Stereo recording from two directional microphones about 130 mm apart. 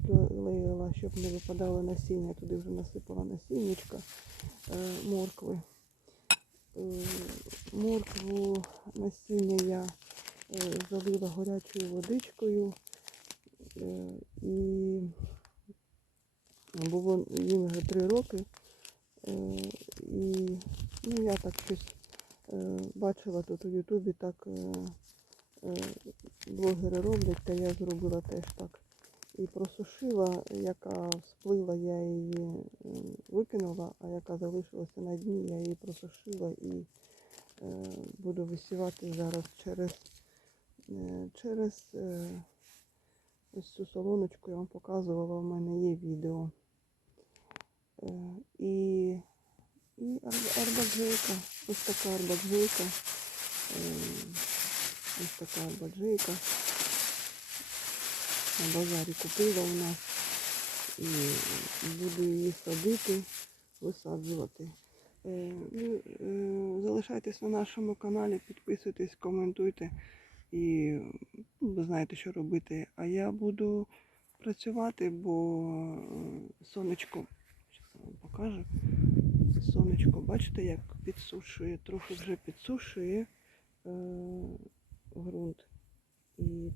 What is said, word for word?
прилила, щоб не випадало насіння. Туди вже насипала насіннячка моркви. Моркву, насіння я залила гарячою водичкою. І було їм вже три роки. І ну, я так щось бачила тут у Ютубі, так блогери роблять, та я зробила теж так. І просушила, яка всплила, я її викинула, а яка залишилася на дні, я її просушила і е, буду висівати зараз через, е, через е, ось цю солоночку, я вам показувала, у мене є відео. Е, і і арбаджейка, ось така арбаджейка, е, ось така арбаджейка. На базарі купила у нас і буду її садити, висаджувати. Е, е, залишайтесь на нашому каналі, підписуйтесь, коментуйте і ви знаєте, що робити. А я буду працювати, бо сонечко, зараз я вам покажу, сонечко, бачите, як підсушує, трохи вже підсушує е, ґрунт. І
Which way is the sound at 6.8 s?
35° right (ahead or behind).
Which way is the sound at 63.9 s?
25° right (ahead or behind).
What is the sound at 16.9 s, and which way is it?
Speech, 10° right (ahead or behind).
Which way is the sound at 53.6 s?
10° right (ahead or behind).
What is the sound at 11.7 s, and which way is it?
Speech, 10° left (ahead or behind).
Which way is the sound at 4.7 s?
25° right (ahead or behind).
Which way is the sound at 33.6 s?
5° right (ahead or behind).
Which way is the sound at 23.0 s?
15° right (ahead or behind).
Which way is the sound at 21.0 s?
5° left (ahead or behind).